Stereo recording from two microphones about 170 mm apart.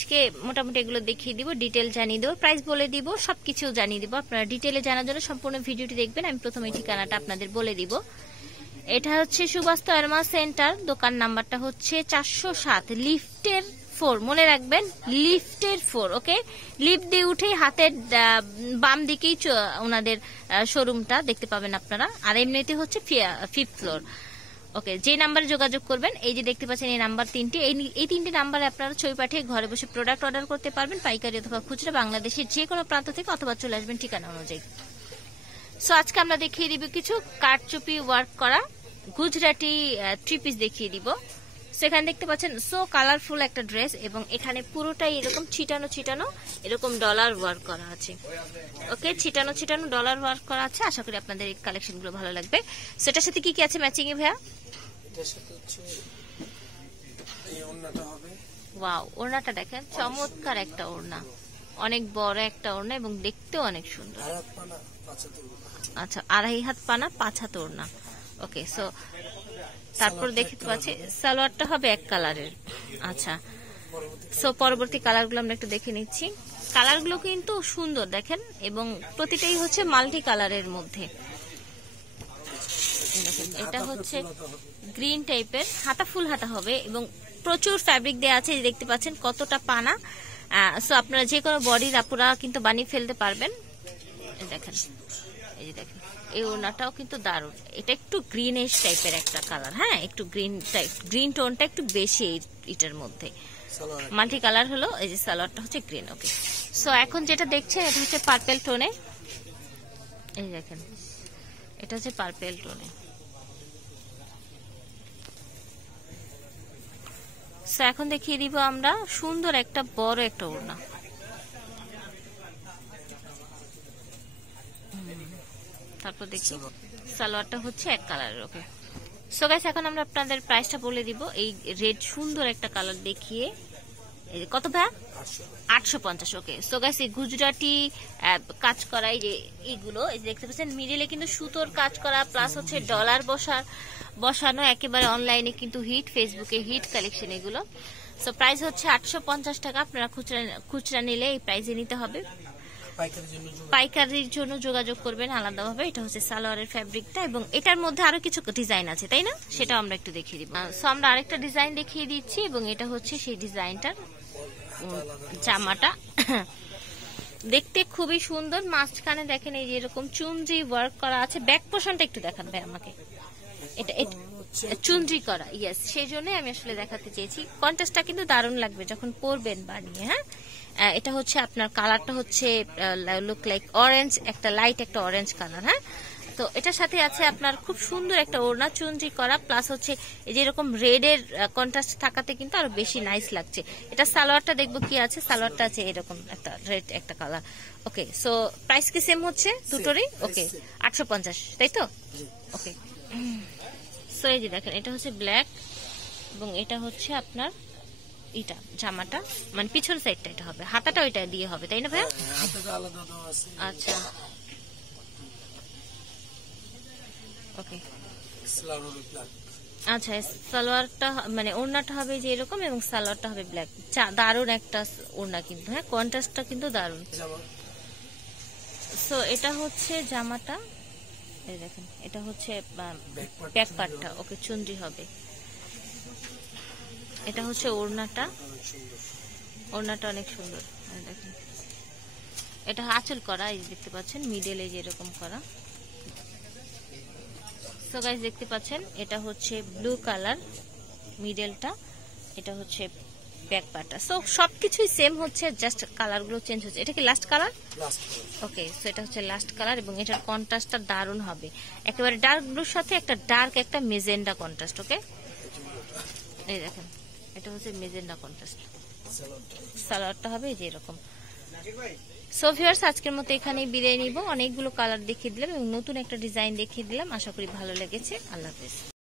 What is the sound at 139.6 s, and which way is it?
A woman's voice, centre (ahead or behind).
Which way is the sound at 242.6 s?
5° left (ahead or behind).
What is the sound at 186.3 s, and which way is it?
Speech, 15° left (ahead or behind).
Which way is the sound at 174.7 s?
20° left (ahead or behind).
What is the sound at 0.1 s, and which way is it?
A woman's voice, 10° left (ahead or behind).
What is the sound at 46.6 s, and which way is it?
Speech, centre (ahead or behind).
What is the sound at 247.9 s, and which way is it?
Speech, 5° left (ahead or behind).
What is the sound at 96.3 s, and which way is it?
A woman's voice, 5° left (ahead or behind).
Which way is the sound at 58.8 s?
5° left (ahead or behind).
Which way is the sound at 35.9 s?
5° left (ahead or behind).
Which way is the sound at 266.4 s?
10° left (ahead or behind).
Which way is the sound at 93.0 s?
5° left (ahead or behind).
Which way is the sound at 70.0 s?
5° left (ahead or behind).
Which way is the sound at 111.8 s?
5° left (ahead or behind).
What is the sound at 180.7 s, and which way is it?
A woman's voice, 25° left (ahead or behind).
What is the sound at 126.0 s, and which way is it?
A woman's voice, 10° left (ahead or behind).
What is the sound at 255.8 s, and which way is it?
Speech, 15° left (ahead or behind).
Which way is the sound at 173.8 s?
10° left (ahead or behind).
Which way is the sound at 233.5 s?
10° left (ahead or behind).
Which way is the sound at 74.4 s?
15° left (ahead or behind).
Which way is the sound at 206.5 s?
10° left (ahead or behind).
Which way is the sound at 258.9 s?
25° left (ahead or behind).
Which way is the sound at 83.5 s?
Centre (ahead or behind).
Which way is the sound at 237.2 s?
5° left (ahead or behind).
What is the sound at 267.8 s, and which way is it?
Speech, 10° left (ahead or behind).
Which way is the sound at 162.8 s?
5° left (ahead or behind).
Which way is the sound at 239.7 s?
10° left (ahead or behind).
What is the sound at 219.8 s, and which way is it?
A woman's voice, 10° left (ahead or behind).